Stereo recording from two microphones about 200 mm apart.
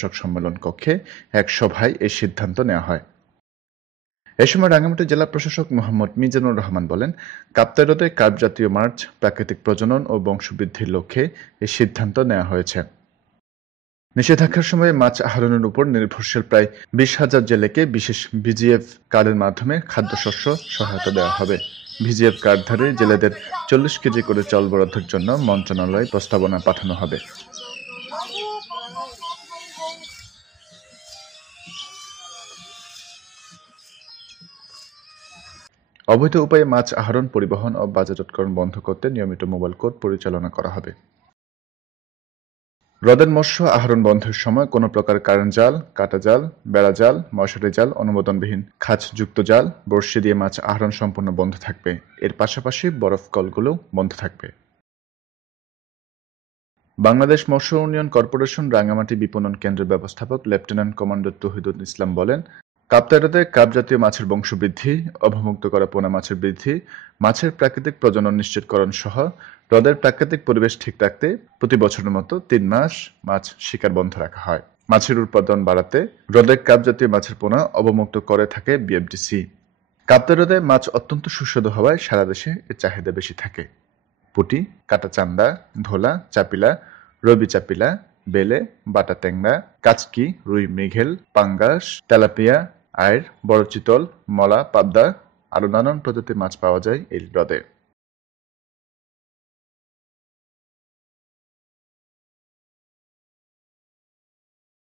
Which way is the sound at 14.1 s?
40° right (ahead or behind).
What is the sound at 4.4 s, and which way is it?
A man's voice, 40° right (ahead or behind).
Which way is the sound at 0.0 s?
40° right (ahead or behind).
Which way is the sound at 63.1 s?
40° right (ahead or behind).